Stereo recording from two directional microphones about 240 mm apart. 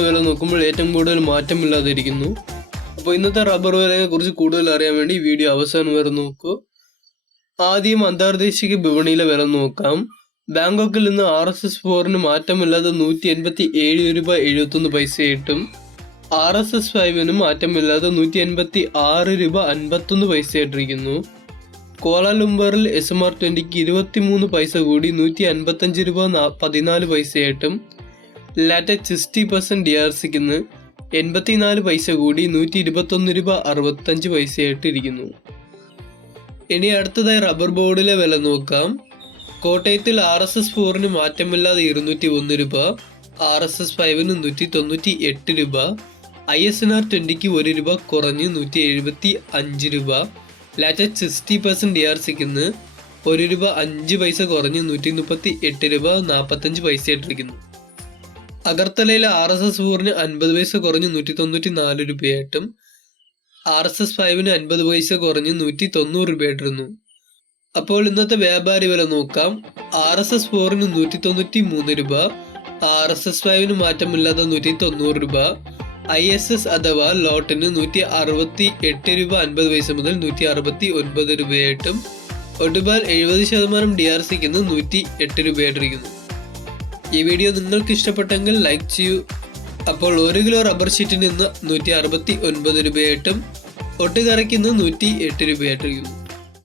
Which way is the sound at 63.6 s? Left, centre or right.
Left.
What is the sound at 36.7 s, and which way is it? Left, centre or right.
Speech, left.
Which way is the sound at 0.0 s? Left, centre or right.
Left.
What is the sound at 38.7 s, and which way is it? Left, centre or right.
Speech, left.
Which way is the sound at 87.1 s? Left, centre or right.
Left.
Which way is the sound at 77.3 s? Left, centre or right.
Left.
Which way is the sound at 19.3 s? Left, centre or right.
Left.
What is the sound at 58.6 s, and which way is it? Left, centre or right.
Speech, left.